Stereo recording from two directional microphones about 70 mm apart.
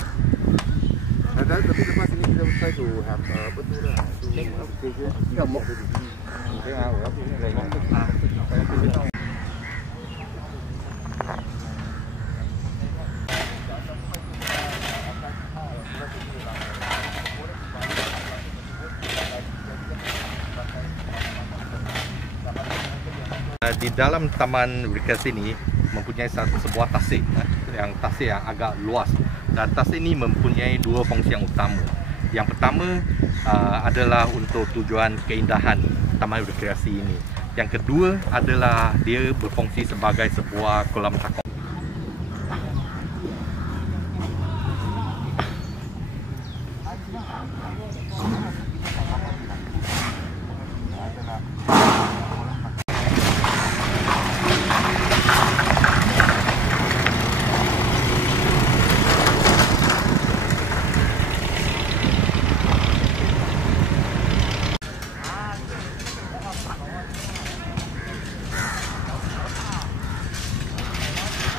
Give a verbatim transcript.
Tapi lepas ini kita try to have apa tu lah, kerja gemuk. Saya tahu apa ni lain. Saya tahu. Di dalam taman Rickett's ini mempunyai satu sebuah tasik yang tasik yang agak luas, dan tasik ini mempunyai dua fungsi yang utama. Yang pertama uh, adalah untuk tujuan keindahan taman rekreasi ini. Yang kedua adalah dia berfungsi sebagai sebuah kolam cakok.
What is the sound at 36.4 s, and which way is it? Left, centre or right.
Speech, centre.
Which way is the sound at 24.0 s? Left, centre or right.
Centre.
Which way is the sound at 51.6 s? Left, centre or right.
Right.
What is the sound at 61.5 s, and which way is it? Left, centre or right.
Vehicle, right.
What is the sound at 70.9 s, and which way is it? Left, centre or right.
Vehicle, centre.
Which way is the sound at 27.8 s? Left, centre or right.
Centre.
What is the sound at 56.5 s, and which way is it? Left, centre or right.
Vehicle, centre.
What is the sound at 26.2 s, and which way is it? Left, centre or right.
Speech, centre.